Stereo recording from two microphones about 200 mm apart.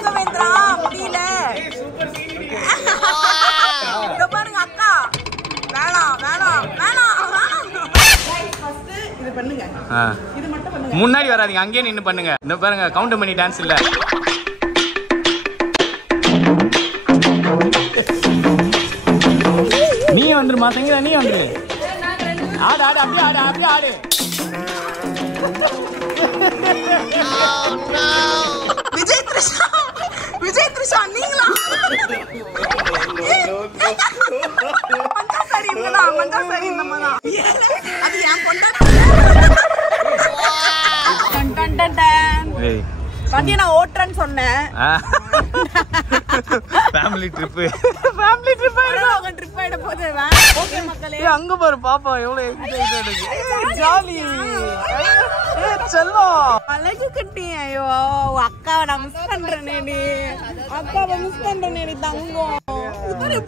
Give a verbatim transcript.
முடியல பாருங்க அக்கா வேணாம் வேணாம் வேணாம் இது பண்ணுங்க இது மட்டும் பண்ணுங்க முன்னாடி வராதீங்க அங்கேயே நின்னு பண்ணுங்க இந்த பாருங்க கவுண்ட் பண்ணி டான்ஸ் இல்ல நீ வந்துருமா சங்கீதா நீ வந்துரு ஆடு ஆடு அப்படியே ஆடு அப்படியே ஆடு விஜய் த்ரிஷா விஜய் த்ரிஷா நீங்களா மஞ்சா சாரி இந்தனா மஞ்சா சாரி இந்தமா அது ஏன் பொண்டாட்டி டன் டன் டன் டன் ஏய் பாத்தியா நான் ஓட்றேன்னு சொன்னேன் ஃபேமிலி ட்ரிப் ஃபேமிலி ட்ரிப் அவங்க ட்ரிப் ஆயிட போதே ஓகே மக்களே ஏய் அங்க பாரு பாப்பா எவ்வளவு எக்ஸைட்டட் இருக்கு ஜாலி ஏய் செல்லம் அழகு கட்டி ஐயோ அக்காவை நான் மிஸ் பண்றேனே நீ அக்காவை மிஸ் பண்றேனே நீ தங்கம்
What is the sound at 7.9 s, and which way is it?
Honk, centre (ahead or behind).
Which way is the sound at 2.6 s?
20° left (ahead or behind).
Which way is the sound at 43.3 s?
5° left (ahead or behind).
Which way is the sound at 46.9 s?
30° left (ahead or behind).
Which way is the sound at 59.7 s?
55° left (ahead or behind).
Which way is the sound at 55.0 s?
45° left (ahead or behind).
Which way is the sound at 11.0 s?
20° left (ahead or behind).